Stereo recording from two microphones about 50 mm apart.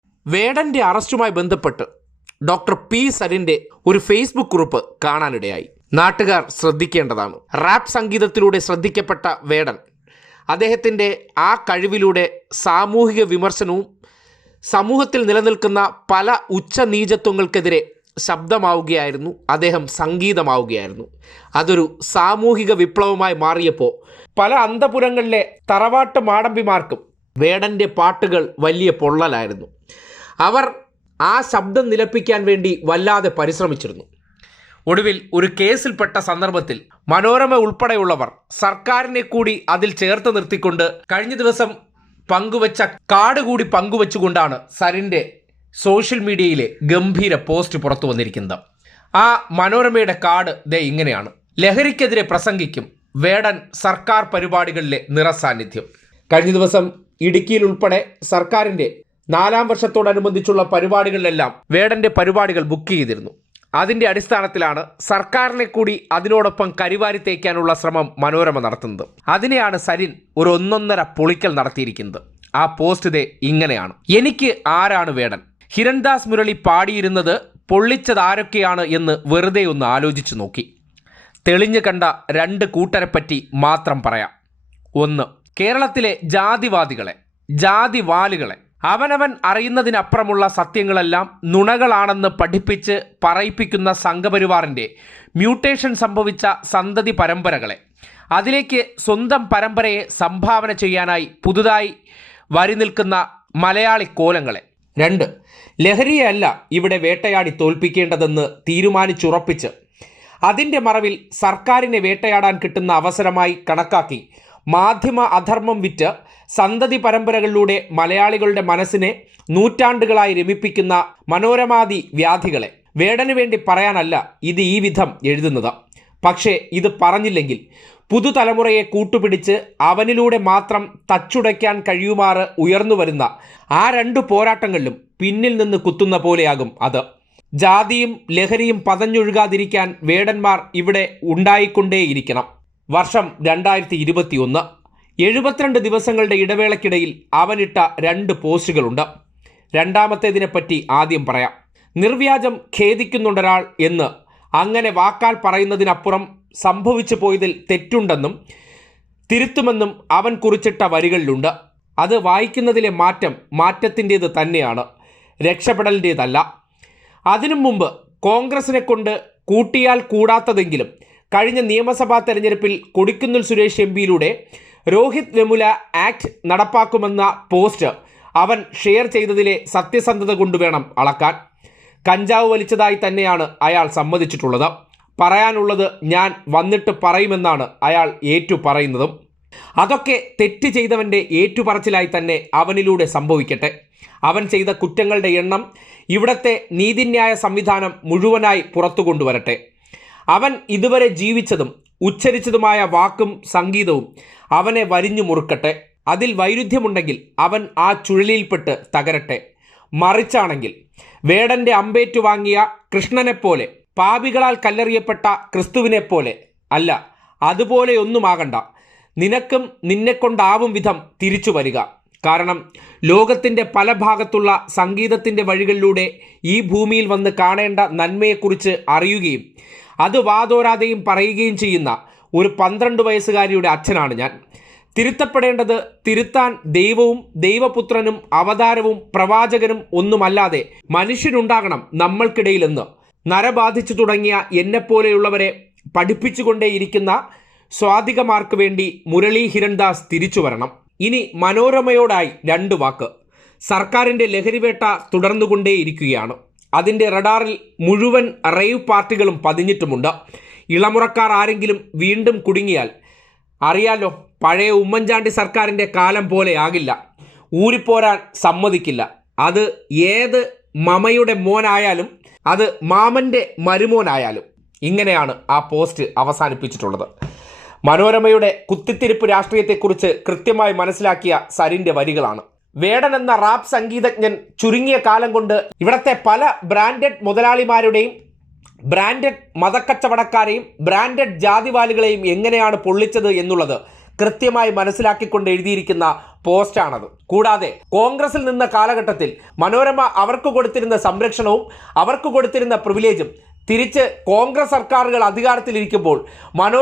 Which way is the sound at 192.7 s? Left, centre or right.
Centre.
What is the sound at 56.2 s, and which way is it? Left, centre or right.
Speech, left.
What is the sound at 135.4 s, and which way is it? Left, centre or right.
Speech, centre.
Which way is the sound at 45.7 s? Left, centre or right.
Left.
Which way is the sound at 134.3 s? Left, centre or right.
Centre.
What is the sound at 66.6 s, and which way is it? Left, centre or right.
Speech, left.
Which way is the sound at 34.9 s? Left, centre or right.
Right.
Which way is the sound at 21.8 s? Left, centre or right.
Left.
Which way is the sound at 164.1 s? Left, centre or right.
Centre.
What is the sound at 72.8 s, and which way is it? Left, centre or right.
Speech, left.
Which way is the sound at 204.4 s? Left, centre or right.
Centre.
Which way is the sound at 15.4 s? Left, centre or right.
Centre.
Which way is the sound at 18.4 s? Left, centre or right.
Left.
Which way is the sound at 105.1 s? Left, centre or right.
Centre.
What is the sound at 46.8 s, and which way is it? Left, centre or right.
Speech, left.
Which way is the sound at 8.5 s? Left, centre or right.
Centre.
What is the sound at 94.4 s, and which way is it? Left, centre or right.
Speech, left.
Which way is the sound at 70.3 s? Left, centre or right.
Left.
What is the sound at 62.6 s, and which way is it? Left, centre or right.
A man's voice, left.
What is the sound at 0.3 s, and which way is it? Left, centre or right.
Speech, centre.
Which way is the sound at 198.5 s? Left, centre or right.
Left.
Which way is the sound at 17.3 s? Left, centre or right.
Centre.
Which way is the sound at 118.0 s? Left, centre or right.
Centre.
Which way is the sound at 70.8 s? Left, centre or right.
Left.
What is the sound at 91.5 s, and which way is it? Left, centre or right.
A man's voice, left.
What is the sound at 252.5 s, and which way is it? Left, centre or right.
Speech, centre.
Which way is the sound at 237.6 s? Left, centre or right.
Right.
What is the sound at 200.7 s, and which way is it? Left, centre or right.
A man's voice, centre.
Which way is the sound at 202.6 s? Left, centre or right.
Right.